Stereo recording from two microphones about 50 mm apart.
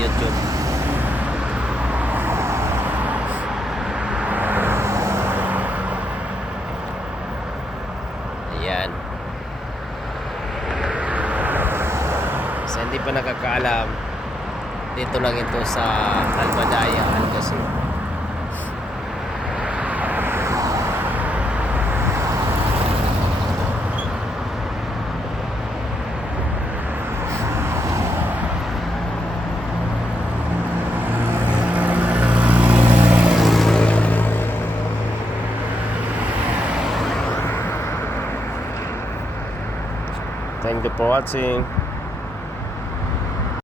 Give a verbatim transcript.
YouTube. Ayan. Sa hindi pa nakakaalam, dito lang ito sa Albadaya, Alcacid. Thank you for watching.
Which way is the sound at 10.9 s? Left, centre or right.
Right.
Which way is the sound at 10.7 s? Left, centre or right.
Centre.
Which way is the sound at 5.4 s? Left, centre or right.
Right.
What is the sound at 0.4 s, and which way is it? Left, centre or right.
Vehicle, right.